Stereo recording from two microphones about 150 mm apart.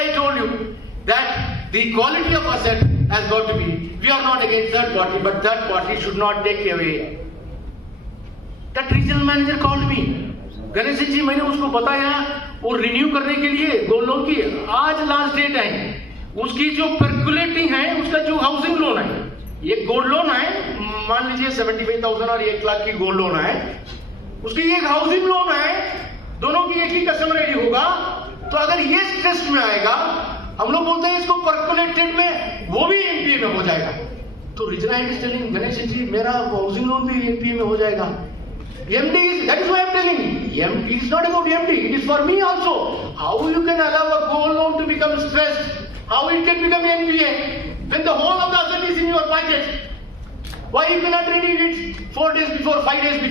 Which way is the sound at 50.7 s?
30° right (ahead or behind).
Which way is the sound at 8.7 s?
15° right (ahead or behind).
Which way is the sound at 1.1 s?
25° right (ahead or behind).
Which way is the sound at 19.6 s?
10° right (ahead or behind).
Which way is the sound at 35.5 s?
30° right (ahead or behind).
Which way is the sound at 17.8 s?
10° right (ahead or behind).